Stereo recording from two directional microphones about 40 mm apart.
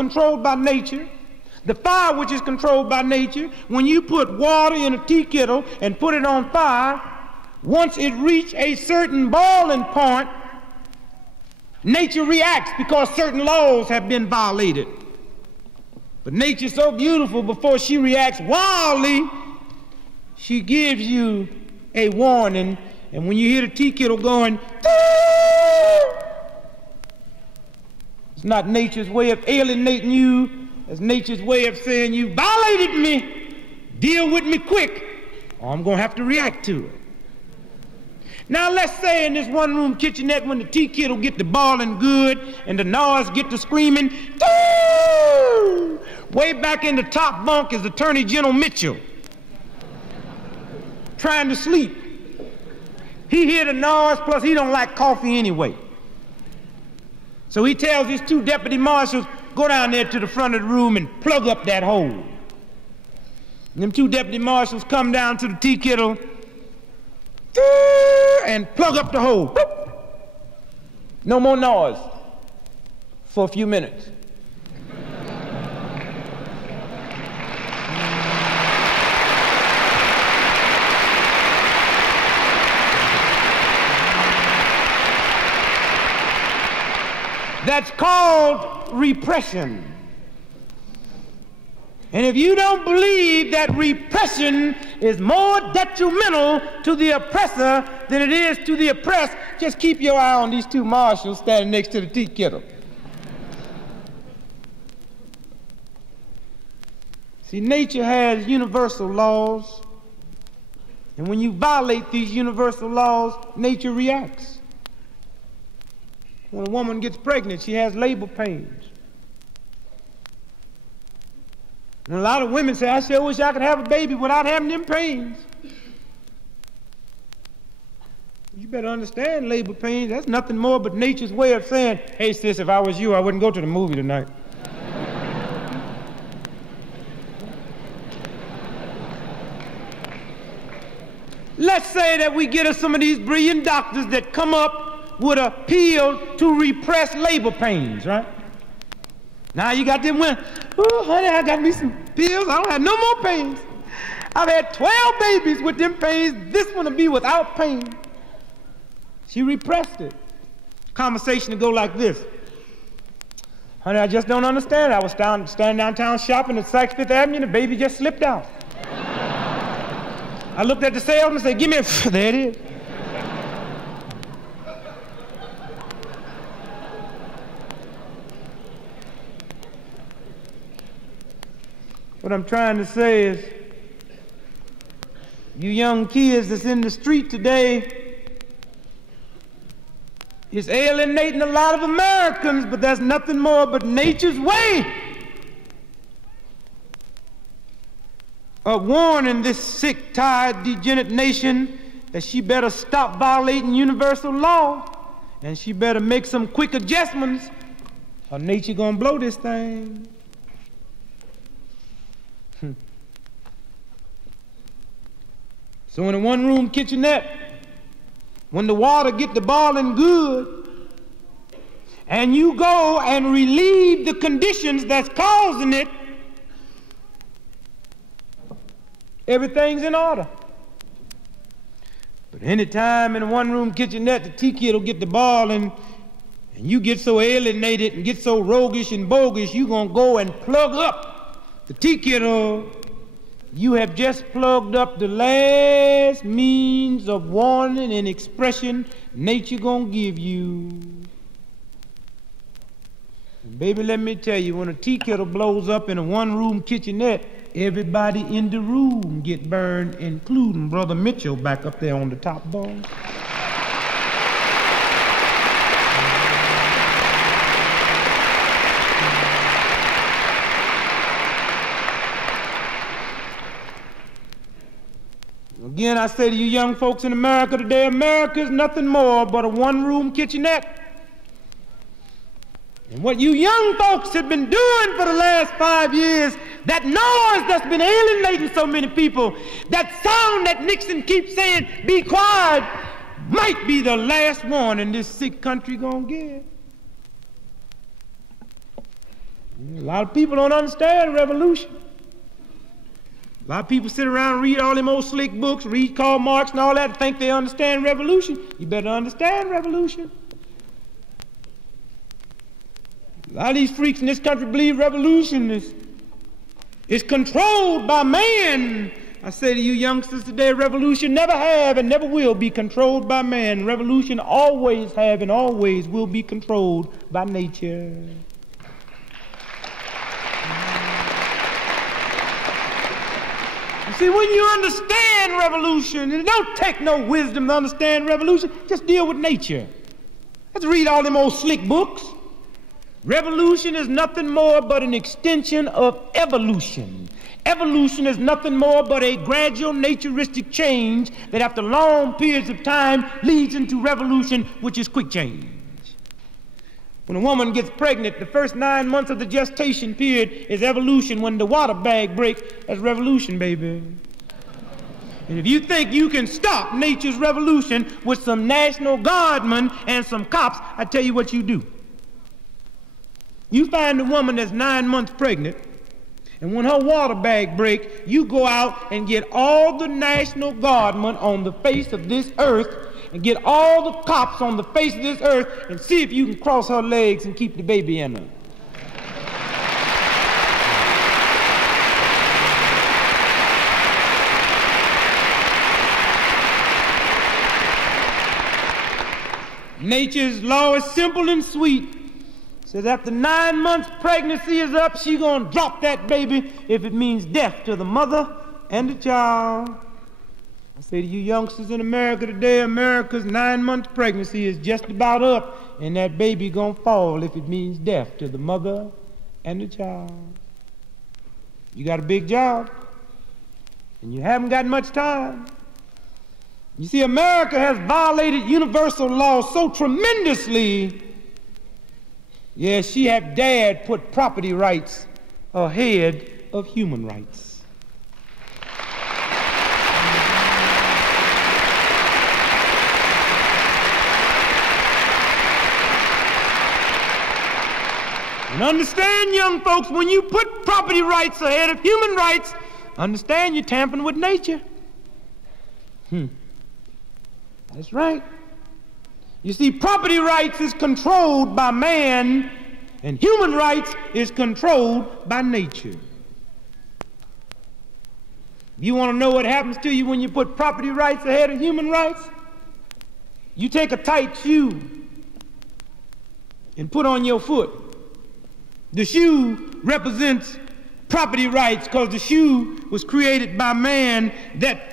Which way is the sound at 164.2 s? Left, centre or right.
Centre.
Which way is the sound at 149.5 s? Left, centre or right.
Left.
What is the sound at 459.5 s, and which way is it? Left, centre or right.
A man's voice, left.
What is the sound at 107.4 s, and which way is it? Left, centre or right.
A man's voice, left.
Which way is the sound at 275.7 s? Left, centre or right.
Left.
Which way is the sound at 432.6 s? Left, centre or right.
Left.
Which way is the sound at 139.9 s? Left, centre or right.
Left.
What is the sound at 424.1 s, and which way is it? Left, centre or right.
A man's voice, left.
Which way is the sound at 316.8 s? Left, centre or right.
Left.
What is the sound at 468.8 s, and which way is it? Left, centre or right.
A man's voice, left.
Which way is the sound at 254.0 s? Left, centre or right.
Left.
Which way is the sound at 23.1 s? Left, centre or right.
Left.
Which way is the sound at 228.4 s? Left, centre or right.
Left.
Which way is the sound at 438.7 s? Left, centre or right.
Left.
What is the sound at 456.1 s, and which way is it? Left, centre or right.
A man's voice, left.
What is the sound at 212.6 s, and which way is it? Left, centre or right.
A man's voice, left.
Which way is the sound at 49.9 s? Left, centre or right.
Left.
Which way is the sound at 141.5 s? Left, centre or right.
Left.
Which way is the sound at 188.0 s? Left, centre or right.
Left.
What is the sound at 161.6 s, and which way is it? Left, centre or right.
Speech, left.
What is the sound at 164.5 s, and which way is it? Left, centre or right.
Speech, left.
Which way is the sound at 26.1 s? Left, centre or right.
Left.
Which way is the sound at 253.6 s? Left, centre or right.
Left.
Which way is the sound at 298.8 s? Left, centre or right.
Left.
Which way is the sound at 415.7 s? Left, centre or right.
Left.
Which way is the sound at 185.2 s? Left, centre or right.
Left.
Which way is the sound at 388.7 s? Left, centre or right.
Left.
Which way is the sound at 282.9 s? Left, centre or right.
Left.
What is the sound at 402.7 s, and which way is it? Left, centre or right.
A man's voice, left.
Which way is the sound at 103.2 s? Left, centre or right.
Left.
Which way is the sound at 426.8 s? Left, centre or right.
Left.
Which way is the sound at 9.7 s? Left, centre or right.
Left.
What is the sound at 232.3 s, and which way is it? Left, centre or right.
A man's voice, left.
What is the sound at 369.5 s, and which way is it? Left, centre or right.
A man's voice, left.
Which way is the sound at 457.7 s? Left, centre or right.
Left.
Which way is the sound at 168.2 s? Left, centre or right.
Left.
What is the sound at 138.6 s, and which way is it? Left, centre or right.
Vehicle, left.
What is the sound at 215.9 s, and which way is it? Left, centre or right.
A man's voice, left.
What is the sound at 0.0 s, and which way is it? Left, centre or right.
A man's voice, left.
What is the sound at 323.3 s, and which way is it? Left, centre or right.
A man's voice, left.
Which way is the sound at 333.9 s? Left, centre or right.
Left.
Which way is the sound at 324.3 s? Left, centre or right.
Left.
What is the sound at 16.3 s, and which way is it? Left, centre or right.
A man's voice, left.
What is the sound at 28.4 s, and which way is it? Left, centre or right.
A man's voice, left.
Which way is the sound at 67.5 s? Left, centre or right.
Left.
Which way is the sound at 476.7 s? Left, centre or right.
Left.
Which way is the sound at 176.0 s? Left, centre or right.
Left.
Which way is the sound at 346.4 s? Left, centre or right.
Left.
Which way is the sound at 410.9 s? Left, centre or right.
Left.